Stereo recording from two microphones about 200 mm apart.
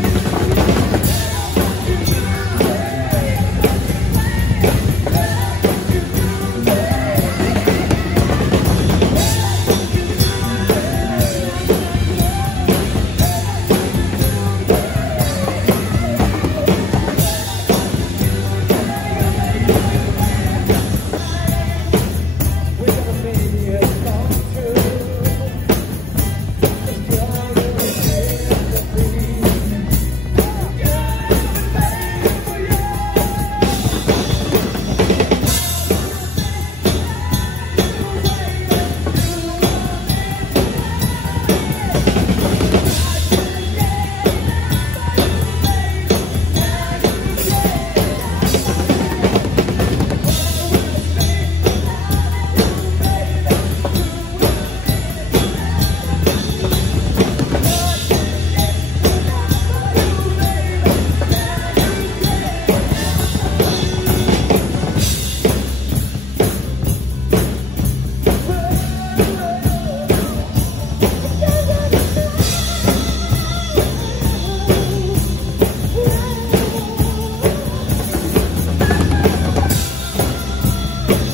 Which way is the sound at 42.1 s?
35° right (ahead or behind).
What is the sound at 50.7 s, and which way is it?
Music, 35° right (ahead or behind).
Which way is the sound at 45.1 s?
35° right (ahead or behind).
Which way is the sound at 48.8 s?
35° right (ahead or behind).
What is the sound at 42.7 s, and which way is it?
Drum kit, 35° right (ahead or behind).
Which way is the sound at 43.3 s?
35° right (ahead or behind).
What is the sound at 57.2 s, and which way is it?
Music, 35° right (ahead or behind).